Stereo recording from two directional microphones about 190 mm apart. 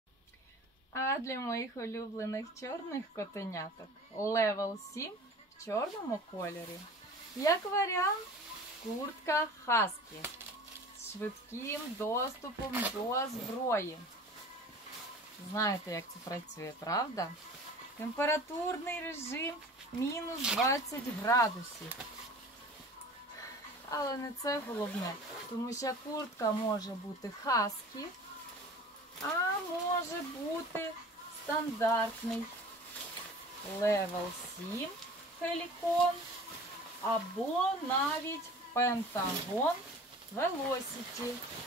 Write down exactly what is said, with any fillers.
А для моїх улюблених чорних котеняток левел сім в чорному кольорі. Як варіант, куртка Хаскі з швидким доступом до зброї. Знаєте, як це працює, правда? Температурний режим мінус двадцять градусів. Але не це головне, тому що куртка може бути Хаскі, а може бути стандартний левел сім Helicon або навіть Pentagon Velocity.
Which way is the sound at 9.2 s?
15° left (ahead or behind).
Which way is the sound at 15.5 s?
15° left (ahead or behind).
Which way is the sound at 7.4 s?
15° left (ahead or behind).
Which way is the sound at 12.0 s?
15° left (ahead or behind).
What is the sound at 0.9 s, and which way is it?
Speech, 15° left (ahead or behind).